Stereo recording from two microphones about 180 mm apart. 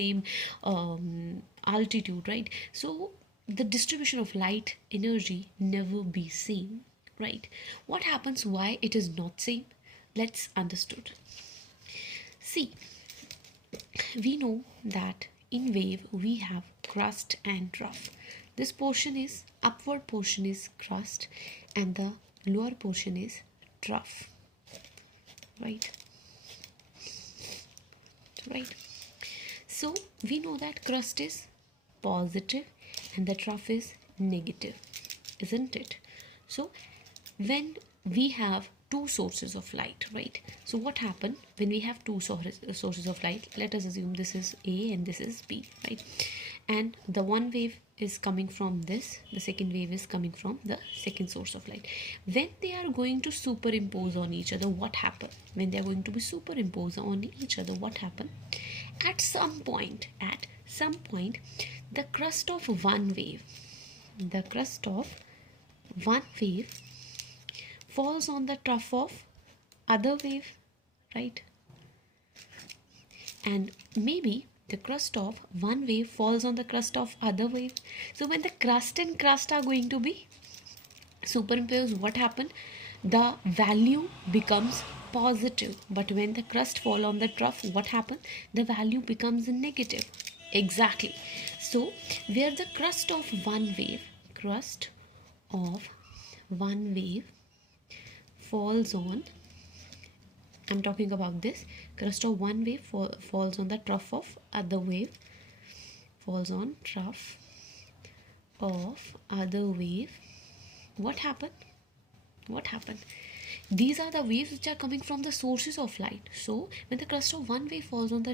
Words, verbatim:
same um, altitude, right? So the distribution of light energy never be same, right? What happens why it is not same? Let's understood. See, we know that in wave we have crust and trough. This portion is upward portion is crust and the lower portion is trough, right? Right. So we know that crust is positive and the trough is negative, isn't it? So when we have two sources of light, right? So what happened when we have two sources of light? Let us assume this is A and this is B, right? And the one wave is coming from this, the second wave is coming from the second source of light. When they are going to superimpose on each other, what happens? When they are going to be superimposed on each other, what happens? At some point, at some point, the crust of one wave, the crust of one wave falls on the trough of other wave, right? And maybe the crust of one wave falls on the crust of other wave. So when the crust and crust are going to be superimposed, what happened? The value becomes positive. But when the crust fall on the trough, what happened? The value becomes negative. Exactly. So where the crust of one wave, crust of one wave falls on, I'm talking about this, crust of one wave fall, falls on the trough of other wave, falls on trough of other wave. What happened? What happened? These are the waves which are coming from the sources of light. So when the crust of one wave falls on the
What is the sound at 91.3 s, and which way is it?
Music, 30° right (ahead or behind).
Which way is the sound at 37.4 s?
60° right (ahead or behind).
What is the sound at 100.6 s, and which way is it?
Speech, 55° right (ahead or behind).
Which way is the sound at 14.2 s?
60° right (ahead or behind).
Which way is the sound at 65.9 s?
55° right (ahead or behind).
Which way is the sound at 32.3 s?
60° right (ahead or behind).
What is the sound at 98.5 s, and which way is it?
Speech, 35° right (ahead or behind).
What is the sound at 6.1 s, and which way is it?
A woman's voice, 85° right.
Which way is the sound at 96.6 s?
70° right (ahead or behind).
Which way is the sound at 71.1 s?
60° right (ahead or behind).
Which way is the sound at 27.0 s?
50° right (ahead or behind).